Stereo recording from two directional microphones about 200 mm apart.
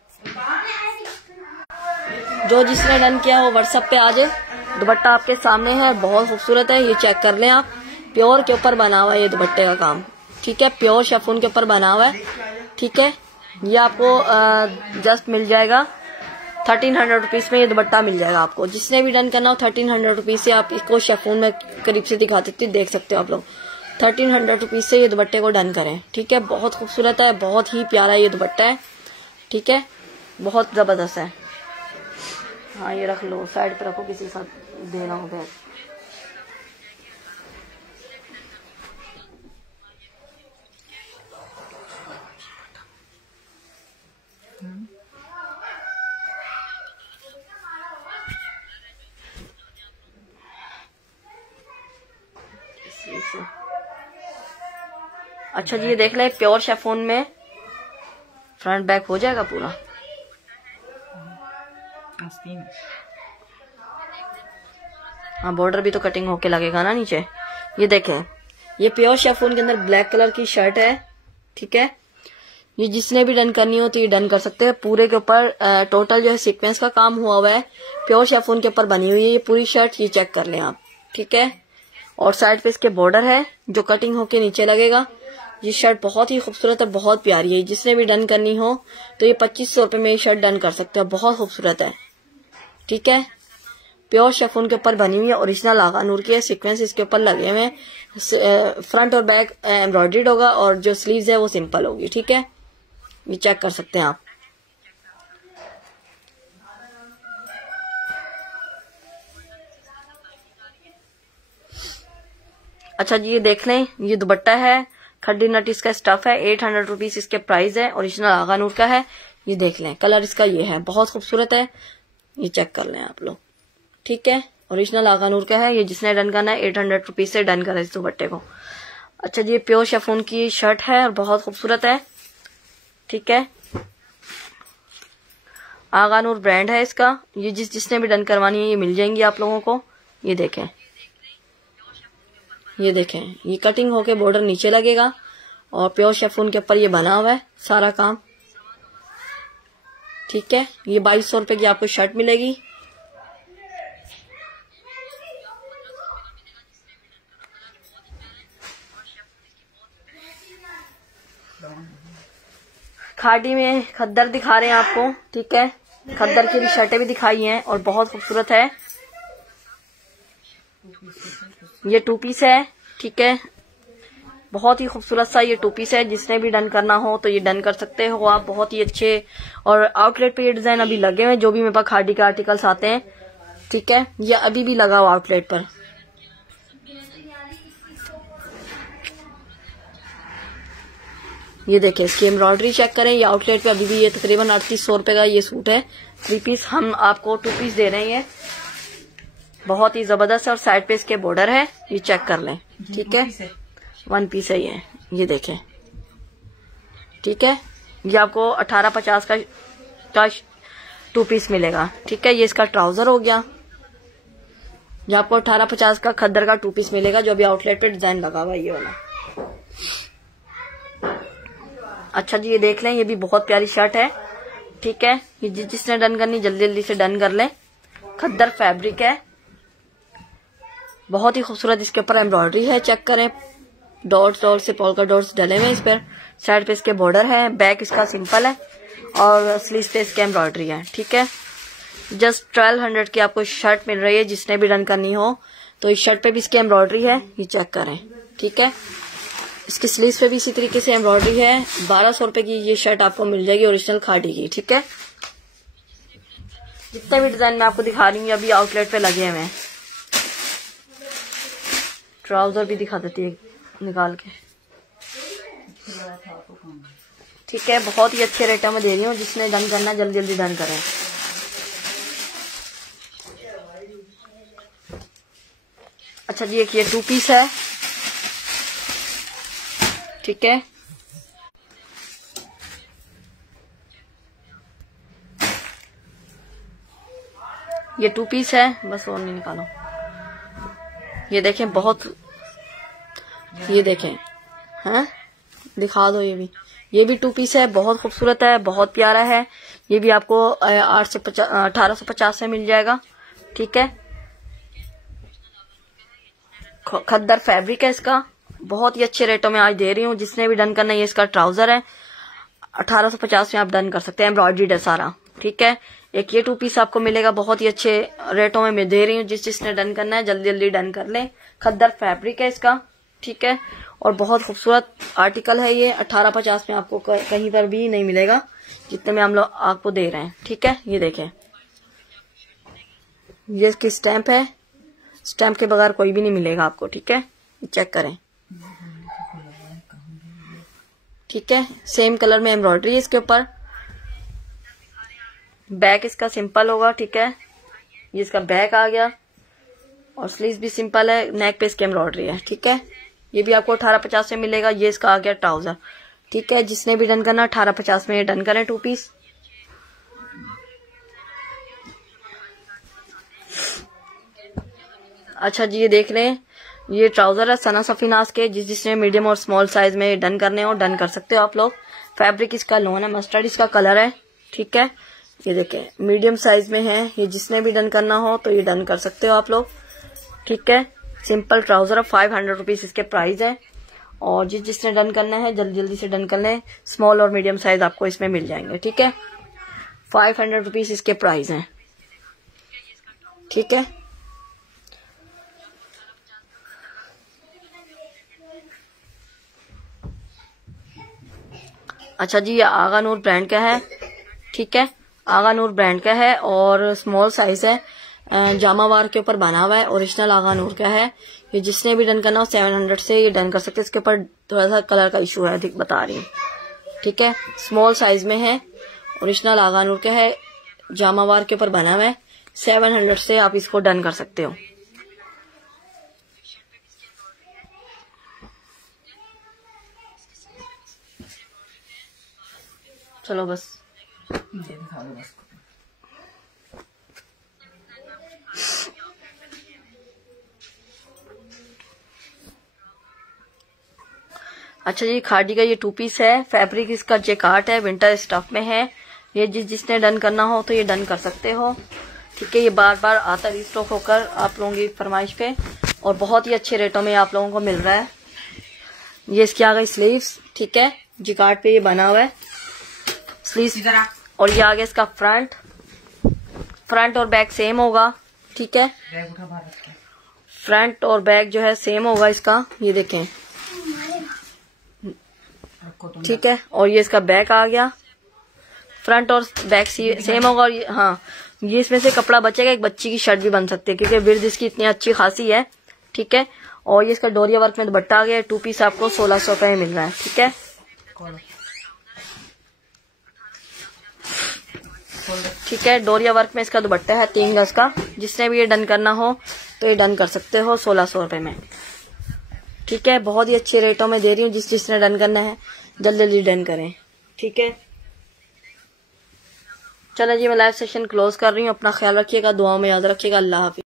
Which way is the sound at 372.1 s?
10° left (ahead or behind).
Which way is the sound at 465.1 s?
15° left (ahead or behind).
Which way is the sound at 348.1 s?
10° left (ahead or behind).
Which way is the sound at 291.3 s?
5° right (ahead or behind).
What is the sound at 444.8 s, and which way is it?
A woman's voice, centre (ahead or behind).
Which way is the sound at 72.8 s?
25° right (ahead or behind).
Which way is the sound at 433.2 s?
Centre (ahead or behind).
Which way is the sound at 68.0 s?
15° right (ahead or behind).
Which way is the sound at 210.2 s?
5° left (ahead or behind).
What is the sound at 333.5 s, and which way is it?
Speech, 15° right (ahead or behind).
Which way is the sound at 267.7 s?
5° left (ahead or behind).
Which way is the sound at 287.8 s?
10° left (ahead or behind).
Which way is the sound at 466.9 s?
5° left (ahead or behind).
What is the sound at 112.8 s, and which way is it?
Speech, centre (ahead or behind).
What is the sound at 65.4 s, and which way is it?
Speech, 5° right (ahead or behind).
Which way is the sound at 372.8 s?
30° left (ahead or behind).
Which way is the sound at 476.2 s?
15° right (ahead or behind).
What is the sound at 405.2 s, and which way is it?
Speech, 10° left (ahead or behind).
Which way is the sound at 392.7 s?
50° right (ahead or behind).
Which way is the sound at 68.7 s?
30° right (ahead or behind).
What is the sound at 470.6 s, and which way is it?
Speech, 10° right (ahead or behind).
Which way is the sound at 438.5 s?
15° left (ahead or behind).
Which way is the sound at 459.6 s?
10° right (ahead or behind).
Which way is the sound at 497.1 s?
20° left (ahead or behind).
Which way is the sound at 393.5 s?
15° right (ahead or behind).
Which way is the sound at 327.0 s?
40° right (ahead or behind).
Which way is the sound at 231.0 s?
10° left (ahead or behind).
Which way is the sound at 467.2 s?
Centre (ahead or behind).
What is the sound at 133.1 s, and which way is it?
Speech, 10° right (ahead or behind).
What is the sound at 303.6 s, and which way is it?
Speech, 10° left (ahead or behind).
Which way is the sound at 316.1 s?
10° left (ahead or behind).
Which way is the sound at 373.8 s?
10° left (ahead or behind).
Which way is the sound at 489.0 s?
15° left (ahead or behind).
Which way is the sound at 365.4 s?
5° left (ahead or behind).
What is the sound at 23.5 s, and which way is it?
Speech, 25° right (ahead or behind).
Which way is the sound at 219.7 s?
25° right (ahead or behind).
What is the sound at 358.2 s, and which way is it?
Speech, centre (ahead or behind).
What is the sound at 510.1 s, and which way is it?
Speech, centre (ahead or behind).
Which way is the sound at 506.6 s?
40° right (ahead or behind).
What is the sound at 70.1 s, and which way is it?
Speech, 50° right (ahead or behind).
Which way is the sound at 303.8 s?
10° left (ahead or behind).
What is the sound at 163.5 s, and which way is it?
A woman's voice, 10° left (ahead or behind).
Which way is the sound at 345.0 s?
45° right (ahead or behind).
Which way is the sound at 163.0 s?
10° left (ahead or behind).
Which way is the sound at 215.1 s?
20° right (ahead or behind).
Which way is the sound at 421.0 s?
25° right (ahead or behind).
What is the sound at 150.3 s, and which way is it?
Speech, 25° right (ahead or behind).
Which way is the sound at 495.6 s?
Centre (ahead or behind).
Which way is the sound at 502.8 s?
10° right (ahead or behind).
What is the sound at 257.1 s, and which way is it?
Speech, 20° left (ahead or behind).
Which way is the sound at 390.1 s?
25° left (ahead or behind).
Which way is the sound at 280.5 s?
30° right (ahead or behind).